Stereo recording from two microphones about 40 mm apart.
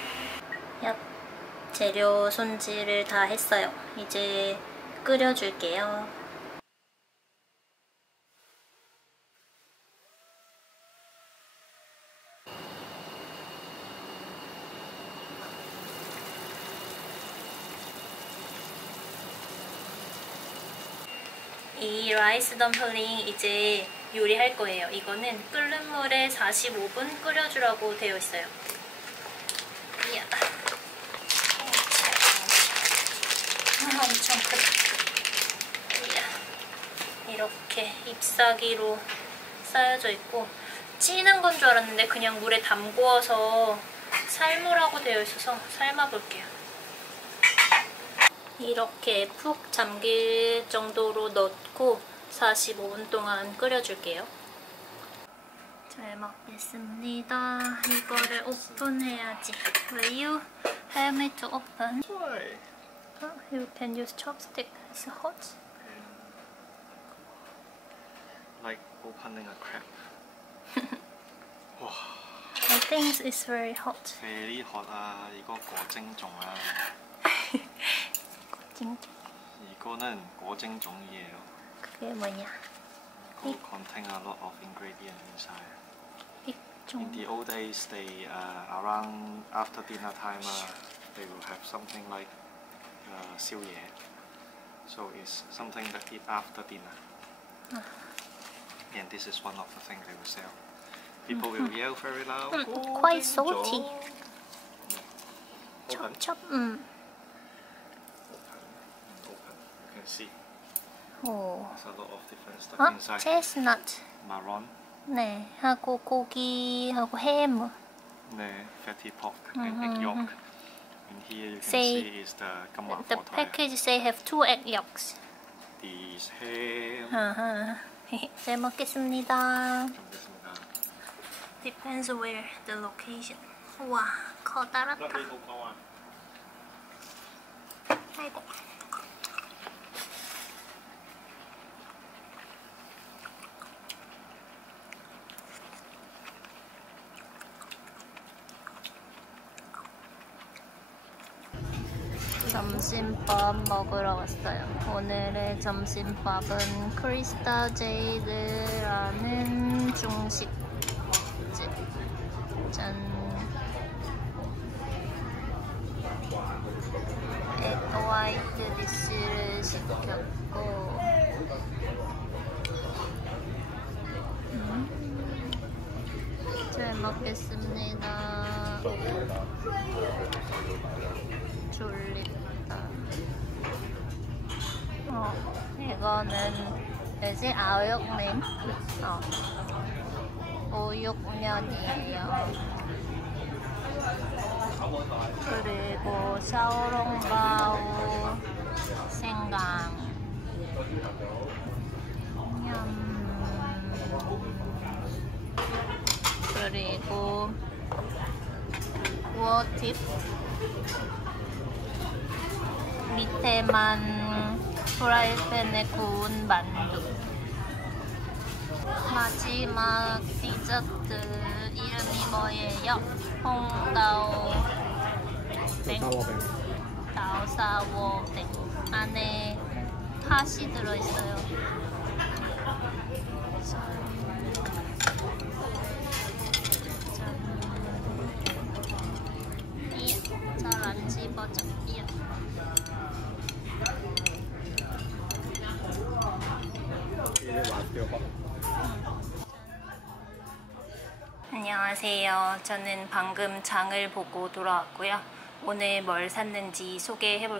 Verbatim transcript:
얍, 재료 손질을 다 했어요. 이제 끓여줄게요. 이 라이스 덤플링 이제 요리할 거예요. 이거는 끓는 물에 사십오 분 끓여주라고 되어 있어요. 이야. 아, 엄청 크다. 이야. 이렇게 잎사귀로 쌓여져 있고, 찌는 건 줄 알았는데 그냥 물에 담궈서 삶으라고 되어 있어서 삶아볼게요. 이렇게 푹 잠길 정도로 넣고 사십오 분 동안 끓여줄게요. 잘 먹겠습니다. 이거를 오픈해야지. Will you help me to open? Why? Oh, you can use chopstick. It's hot. Like opening a crab. 와. I think it's very hot. Very hot 아, 이거 고쟁종 아. 이거는 고쟁종이에요. 그게 뭐냐? It contain a lot of ingredients inside. In the old days, they uh, around after dinner time, uh, they will have something like uh, 宵夜. So it's something that eat after dinner. Uh. And this is one of the things they will sell. People mm-hmm. will yell very loud. Mm, oh, quite salty. Chop chop. Mm. See. 오. There's a lot of different stuff 어? inside. chestnut. 마론. 네, 하고 고기하고 햄. 네, fatty pork and egg yolk. And here you can say, see is the gamma. The package say have two egg yolks. This ham. 잘 먹겠습니다. 먹겠습니다. Depends where the location. 우와, 커다랗다. 아이고. 점심밥 먹으러 왔어요. 오늘의 점심밥은 크리스타 제이드라는 중식집. 짠. 에그 화이트 디쉬를 시켰고, 음, 잘 먹겠습니다. 졸립다. 어, 이거는 뭐지? 아육면? 어, 우육면이에요. 그리고 샤오롱바오 생강. 그리고 워팁. 밑에만 프라이팬에 구운 만두. 마지막 디저트 이름이 뭐예요? 홍다오 뱅. 다오사워뱅. 안에 팥이 들어있어요. 잘 안 집어져. 안녕하세요. 저는 방금 장을 보고 돌아왔고요. 오늘 뭘 샀는지 소개해볼게요.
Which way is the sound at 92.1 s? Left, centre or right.
Left.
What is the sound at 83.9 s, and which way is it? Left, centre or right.
Speech, left.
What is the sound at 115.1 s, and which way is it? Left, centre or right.
Speech, centre.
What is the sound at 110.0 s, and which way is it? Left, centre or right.
Speech, left.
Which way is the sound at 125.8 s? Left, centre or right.
Left.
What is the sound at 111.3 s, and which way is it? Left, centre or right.
Speech, centre.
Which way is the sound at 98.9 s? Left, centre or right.
Centre.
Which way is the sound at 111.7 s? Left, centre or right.
Left.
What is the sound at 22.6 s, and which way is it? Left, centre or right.
Speech, centre.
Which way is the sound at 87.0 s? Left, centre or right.
Left.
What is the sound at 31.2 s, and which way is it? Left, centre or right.
Crumpling, centre.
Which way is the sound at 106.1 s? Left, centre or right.
Centre.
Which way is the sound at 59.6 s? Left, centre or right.
Left.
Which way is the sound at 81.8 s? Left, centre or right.
Centre.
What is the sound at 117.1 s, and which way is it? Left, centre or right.
Speech, centre.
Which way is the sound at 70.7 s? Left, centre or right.
Centre.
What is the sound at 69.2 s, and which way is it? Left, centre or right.
Speech, centre.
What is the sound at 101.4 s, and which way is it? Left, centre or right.
Speech, centre.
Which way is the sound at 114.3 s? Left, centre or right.
Left.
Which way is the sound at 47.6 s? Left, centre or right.
Left.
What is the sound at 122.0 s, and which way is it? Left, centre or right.
Speech, left.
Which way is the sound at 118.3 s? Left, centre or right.
Left.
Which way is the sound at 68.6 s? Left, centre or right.
Left.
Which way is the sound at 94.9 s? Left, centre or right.
Left.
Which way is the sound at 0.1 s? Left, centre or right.
Left.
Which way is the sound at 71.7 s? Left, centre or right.
Left.